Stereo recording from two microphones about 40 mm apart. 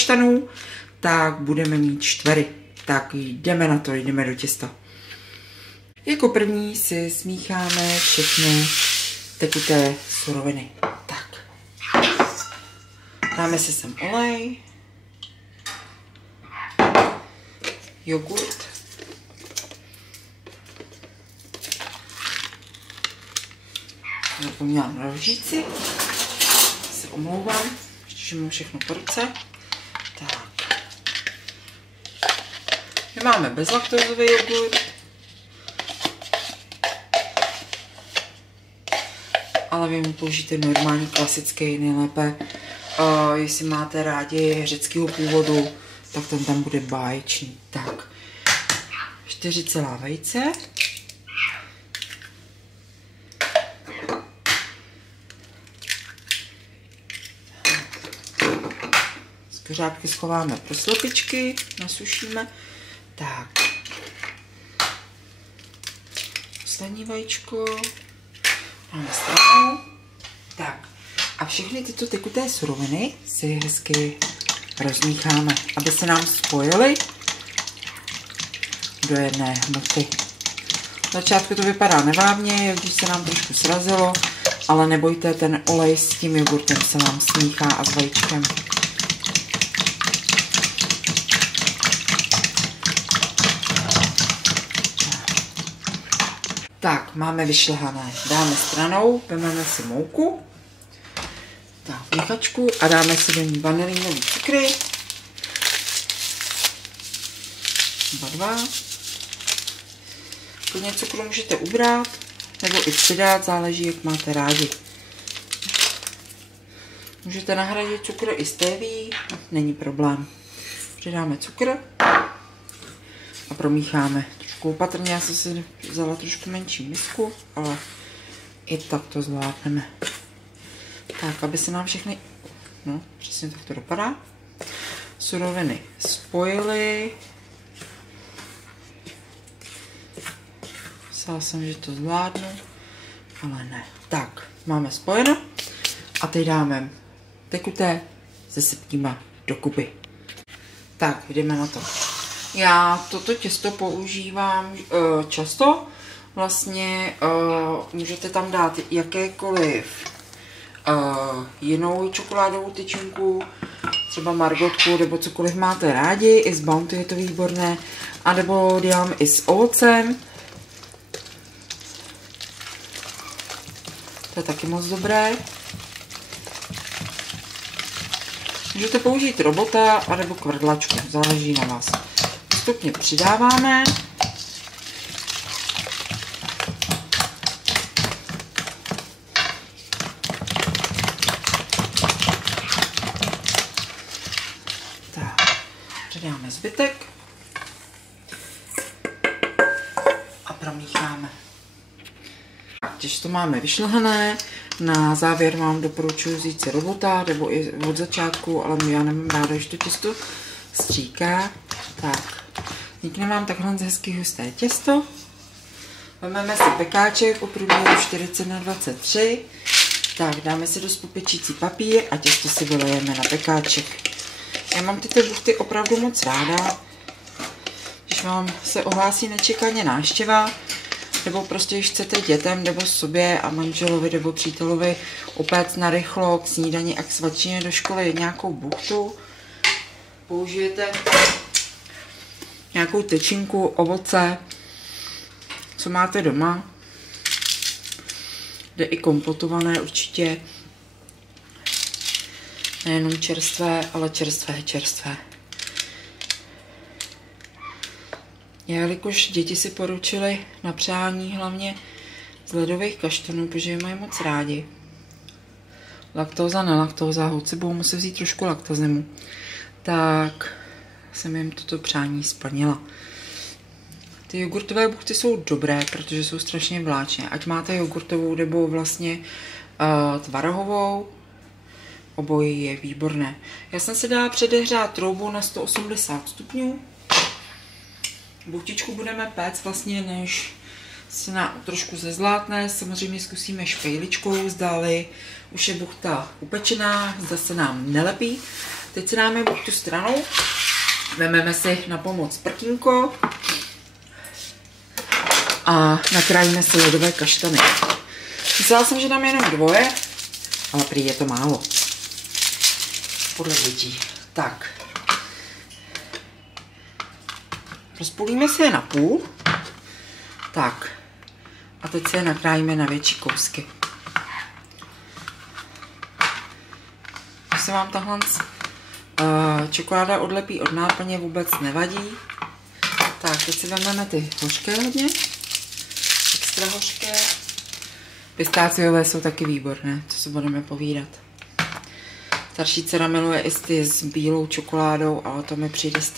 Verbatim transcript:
štanů, tak budeme mít čtvery. Tak jdeme na to, jdeme do těsta. Jako první si smícháme všechny tekuté suroviny. Tak. Dáme si sem olej, jogurt, zapomněla na lžíci, se omlouvám, ještě mám všechno po ruce. Tak. My máme bezlaktózový jogurt, ale vy použijte normální klasický nejlépe. Uh, jestli máte rádi řeckého původu, tak ten tam bude báječný. Tak, čtyři celá vejce. Skořápky schováme pro slepičky, nasušíme. Tak, poslední vajíčko. Máme stranou. Tak. A všechny tyto tekuté suroviny si hezky rozmícháme, aby se nám spojily do jedné hmoty. V začátku to vypadá nevábně, jak když se nám trošku srazilo, ale nebojte, ten olej s tím jogurtem se nám smíchá a s vajíčkem. Tak, máme vyšlehané. Dáme stranou, vezmeme si mouku. Tak, míchačku a dáme si do ní vanilínový cukry. Dva, dva. Klidně cukru můžete ubrat, nebo i přidat, záleží, jak máte rádi. Můžete nahradit cukr i stéví, není problém. Přidáme cukr a promícháme. Trošku opatrně, já jsem si vzala trošku menší misku, ale i tak to zvládneme. Tak, aby se nám všechny, no, přesně tak to dopadá, suroviny spojily. Myslela jsem, že to zvládnu, ale ne. Tak, máme spojeno a teď dáme tekuté se sypkýma dokupy. Tak, jdeme na to. Já toto těsto používám uh, často. Vlastně uh, můžete tam dát jakékoliv Uh, jinou čokoládovou tyčinku, třeba margotku, nebo cokoliv máte rádi, i z Bounty je to výborné, a nebo dělám i s ovocem. To je taky moc dobré. Můžete použít robota anebo kvrdlačku, záleží na vás. Postupně přidáváme. Tak, přidáme zbytek a promícháme. Když to máme vyšlehané, na závěr vám doporučuji vzít si robota, nebo i od začátku, ale já nemám ráda, že to těsto stříká. Tak, vznikne vám takhle hezký husté těsto. Vezmeme si pekáček o průměru čtyřicet na dvacet tři. Tak, dáme si do spupečící papír a těsto si vylejeme na pekáček. Já mám tyto buchty opravdu moc ráda. Když vám se ohlásí nečekaně návštěva, nebo prostě když chcete dětem nebo sobě a manželovi nebo přítelovi opéct na rychlo k snídani a k svačině do školy nějakou buchtu, použijete nějakou tyčinku, ovoce, co máte doma. Jde i kompotované určitě. Nejenom čerstvé, ale čerstvé, čerstvé. Jelikož děti si poručily na přání hlavně z ledových kaštanů, protože je mají moc rádi. Laktóza, nelaktóza, holci budou muset vzít trošku laktozimu. Tak jsem jim toto přání splnila. Ty jogurtové buchty jsou dobré, protože jsou strašně vláčné. Ať máte jogurtovou nebo vlastně uh, tvarohovou, obojí je výborné. Já jsem si dala předehřát troubu na sto osmdesát stupňů. Buchtičku budeme péct vlastně, než se na trošku zezlátne. Samozřejmě zkusíme špejličkou, zdáli už je buchta upečená, zda se nám nelepí. Teď si dáme buchtu stranou, vezmeme si na pomoc prkínko a nakrájíme si ledové kaštany. Myslela jsem, že dám jenom dvoje, ale prý je to málo. Podle dětí. Tak. Rozpůlíme si je na půl. Tak. A teď se je nakrájíme na větší kousky. Když se vám tahle uh, čokoláda odlepí od náplně, vůbec nevadí. Tak, teď si vezmeme ty hořké hodně. Extra hořké. Pistáciové jsou taky výborné, co se budeme povídat. Starší dcera miluje i ty s bílou čokoládou, ale to mi přijde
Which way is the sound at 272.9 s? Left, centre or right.
Centre.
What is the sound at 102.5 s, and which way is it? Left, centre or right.
Crumpling, centre.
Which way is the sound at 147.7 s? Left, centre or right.
Left.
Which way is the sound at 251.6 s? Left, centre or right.
Centre.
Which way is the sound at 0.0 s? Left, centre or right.
Centre.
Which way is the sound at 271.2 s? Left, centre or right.
Centre.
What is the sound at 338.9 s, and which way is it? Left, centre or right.
Speech, left.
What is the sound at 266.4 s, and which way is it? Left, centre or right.
Speech, centre.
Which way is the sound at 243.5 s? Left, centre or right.
Centre.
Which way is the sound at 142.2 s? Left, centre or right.
Centre.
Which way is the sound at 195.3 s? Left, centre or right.
Centre.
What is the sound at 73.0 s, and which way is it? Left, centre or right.
Speech, left.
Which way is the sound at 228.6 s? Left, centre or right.
Centre.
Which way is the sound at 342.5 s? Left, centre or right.
Centre.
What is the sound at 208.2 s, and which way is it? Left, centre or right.
Speech, centre.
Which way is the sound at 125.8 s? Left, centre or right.
Centre.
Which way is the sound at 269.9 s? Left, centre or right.
Centre.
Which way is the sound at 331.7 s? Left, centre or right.
Centre.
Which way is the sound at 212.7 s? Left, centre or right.
Centre.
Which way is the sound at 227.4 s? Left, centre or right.
Centre.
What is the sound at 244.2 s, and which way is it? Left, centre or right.
Speech, centre.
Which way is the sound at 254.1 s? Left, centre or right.
Centre.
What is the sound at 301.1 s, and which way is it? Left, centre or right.
Speech, centre.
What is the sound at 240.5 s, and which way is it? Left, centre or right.
Speech, centre.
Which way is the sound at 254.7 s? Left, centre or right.
Centre.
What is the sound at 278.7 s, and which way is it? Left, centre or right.
Speech, centre.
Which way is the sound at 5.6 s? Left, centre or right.
Centre.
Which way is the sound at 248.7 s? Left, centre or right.
Centre.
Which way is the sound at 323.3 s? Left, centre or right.
Centre.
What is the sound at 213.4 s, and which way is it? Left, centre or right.
Speech, centre.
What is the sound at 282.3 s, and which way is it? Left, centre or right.
Speech, centre.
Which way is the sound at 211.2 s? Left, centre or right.
Centre.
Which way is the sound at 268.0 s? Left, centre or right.
Right.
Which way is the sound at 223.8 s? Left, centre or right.
Centre.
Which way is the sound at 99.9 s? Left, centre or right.
Left.